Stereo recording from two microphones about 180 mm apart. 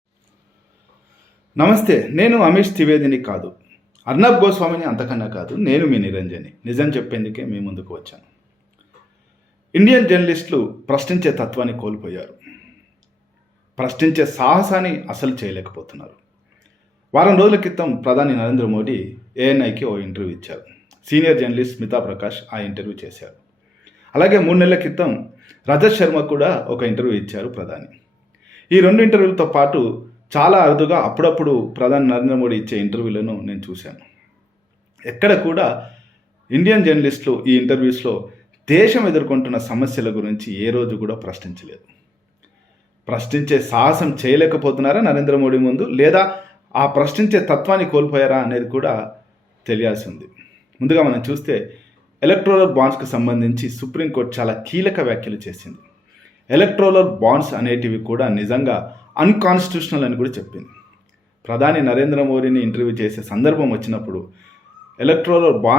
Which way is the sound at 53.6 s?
5° left (ahead or behind).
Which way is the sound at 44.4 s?
20° right (ahead or behind).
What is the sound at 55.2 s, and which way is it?
Speech, 20° right (ahead or behind).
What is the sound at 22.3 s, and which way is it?
A man's voice, 15° right (ahead or behind).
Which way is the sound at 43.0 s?
15° right (ahead or behind).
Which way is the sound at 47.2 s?
5° right (ahead or behind).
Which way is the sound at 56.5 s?
15° right (ahead or behind).